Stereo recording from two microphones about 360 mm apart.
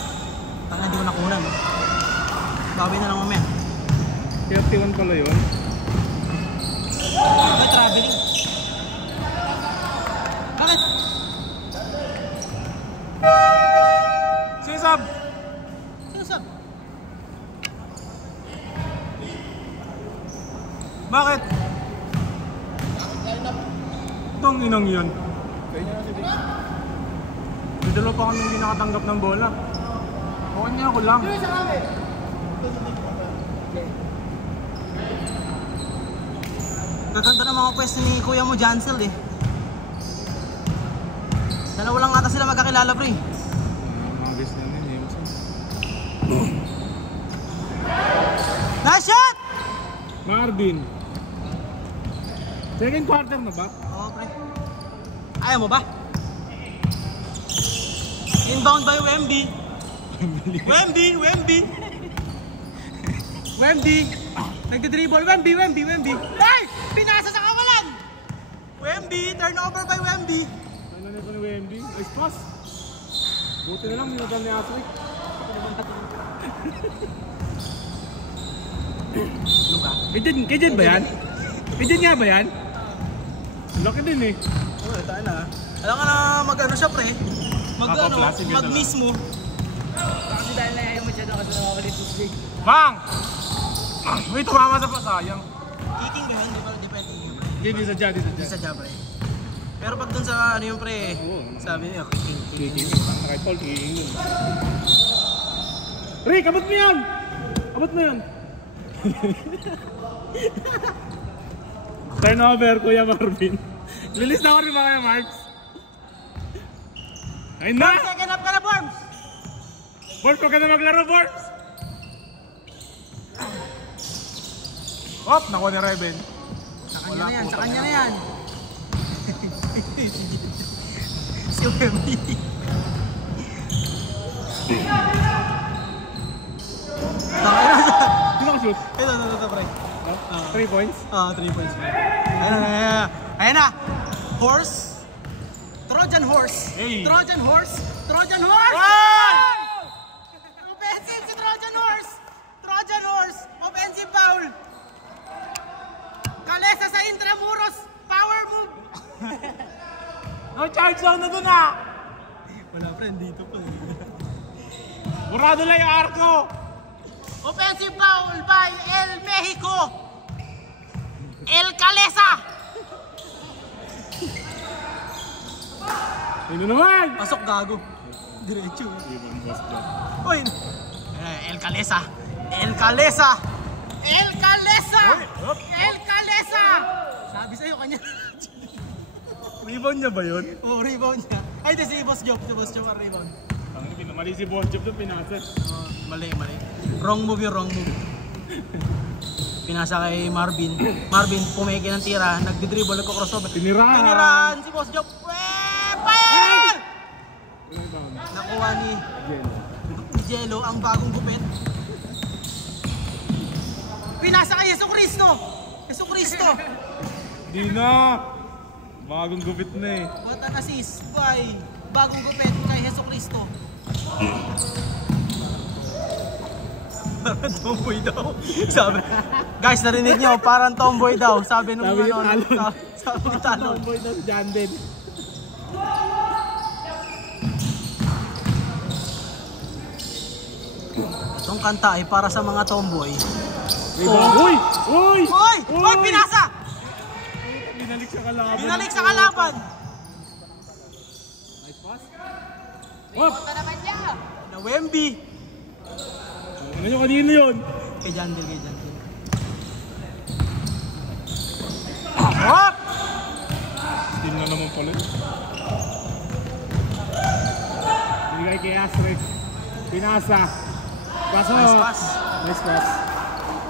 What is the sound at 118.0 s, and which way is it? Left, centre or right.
A man's voice, centre.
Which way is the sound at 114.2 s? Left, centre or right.
Left.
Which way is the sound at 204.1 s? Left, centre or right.
Centre.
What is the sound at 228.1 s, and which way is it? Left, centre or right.
A man's voice, centre.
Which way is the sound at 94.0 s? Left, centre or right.
Centre.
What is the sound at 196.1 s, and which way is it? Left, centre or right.
Speech, centre.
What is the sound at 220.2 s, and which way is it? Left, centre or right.
A woman's voice, right.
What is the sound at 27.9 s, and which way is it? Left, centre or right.
Speech, centre.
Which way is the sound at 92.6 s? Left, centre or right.
Centre.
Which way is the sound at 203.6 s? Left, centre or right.
Left.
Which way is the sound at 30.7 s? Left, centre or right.
Centre.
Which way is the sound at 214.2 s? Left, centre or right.
Right.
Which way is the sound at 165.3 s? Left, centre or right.
Centre.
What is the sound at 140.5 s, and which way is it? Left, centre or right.
Speech, left.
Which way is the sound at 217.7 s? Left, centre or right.
Left.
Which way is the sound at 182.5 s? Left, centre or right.
Centre.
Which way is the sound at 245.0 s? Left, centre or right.
Centre.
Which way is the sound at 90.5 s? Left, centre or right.
Right.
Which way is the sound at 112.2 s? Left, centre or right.
Left.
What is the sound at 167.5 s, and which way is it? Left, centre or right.
A man's voice, centre.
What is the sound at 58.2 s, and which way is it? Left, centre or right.
Speech, centre.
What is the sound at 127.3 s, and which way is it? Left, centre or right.
Speech, right.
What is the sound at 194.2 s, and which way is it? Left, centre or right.
Speech, centre.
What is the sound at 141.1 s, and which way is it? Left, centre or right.
Speech, centre.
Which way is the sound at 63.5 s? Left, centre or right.
Right.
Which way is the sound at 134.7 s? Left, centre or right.
Left.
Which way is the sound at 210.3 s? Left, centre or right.
Centre.